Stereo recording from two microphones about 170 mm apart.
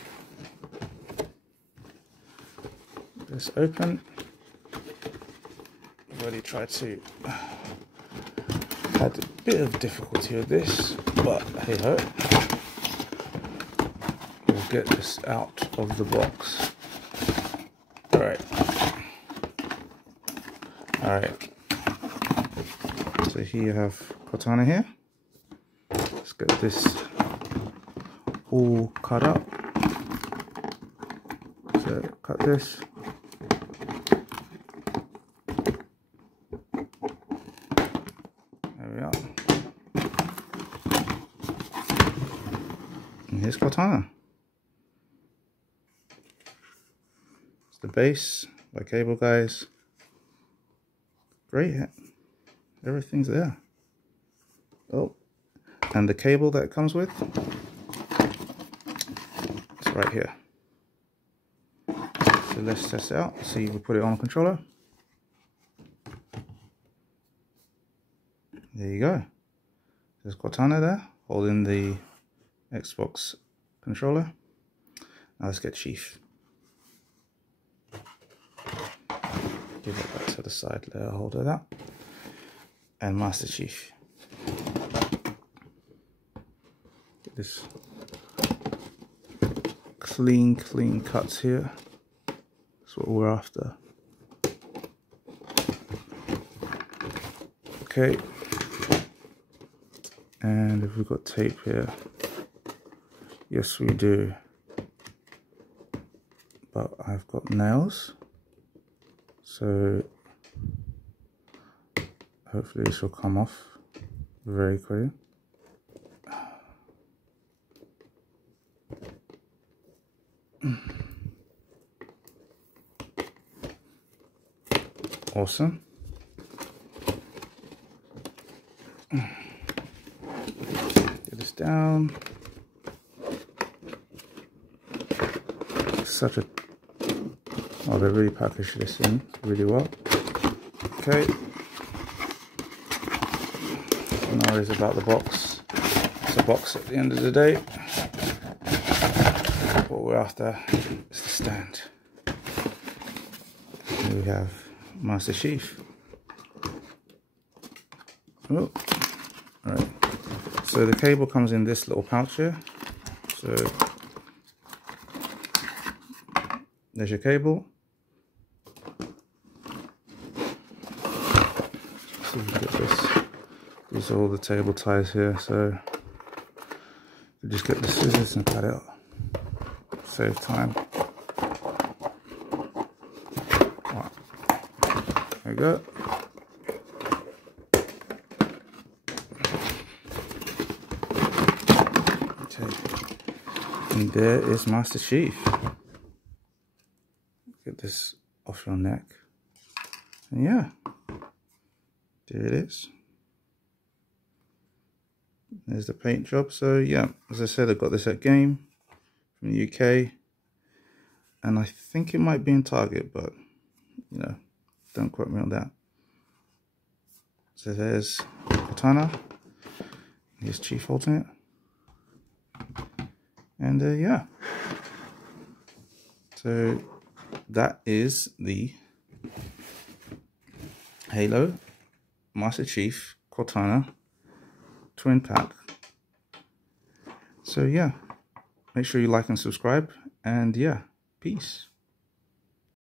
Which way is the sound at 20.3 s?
5° left (ahead or behind).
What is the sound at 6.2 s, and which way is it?
Speech, 5° right (ahead or behind).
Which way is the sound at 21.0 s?
10° right (ahead or behind).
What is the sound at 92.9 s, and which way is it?
Speech, 5° left (ahead or behind).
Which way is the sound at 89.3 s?
5° right (ahead or behind).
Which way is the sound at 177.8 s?
15° right (ahead or behind).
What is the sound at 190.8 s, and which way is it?
Tearing, 30° right (ahead or behind).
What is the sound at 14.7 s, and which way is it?
Speech, 5° right (ahead or behind).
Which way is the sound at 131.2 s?
10° right (ahead or behind).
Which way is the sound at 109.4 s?
20° right (ahead or behind).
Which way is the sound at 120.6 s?
30° right (ahead or behind).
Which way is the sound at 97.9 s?
Centre (ahead or behind).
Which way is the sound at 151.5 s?
5° right (ahead or behind).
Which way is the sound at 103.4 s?
15° right (ahead or behind).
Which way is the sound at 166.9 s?
10° right (ahead or behind).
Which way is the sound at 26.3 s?
10° right (ahead or behind).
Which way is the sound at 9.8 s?
5° right (ahead or behind).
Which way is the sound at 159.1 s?
20° right (ahead or behind).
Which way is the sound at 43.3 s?
5° right (ahead or behind).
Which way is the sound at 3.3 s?
5° right (ahead or behind).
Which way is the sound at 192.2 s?
25° right (ahead or behind).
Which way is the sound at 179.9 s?
15° right (ahead or behind).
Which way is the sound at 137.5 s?
20° right (ahead or behind).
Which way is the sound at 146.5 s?
5° right (ahead or behind).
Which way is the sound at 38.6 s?
10° right (ahead or behind).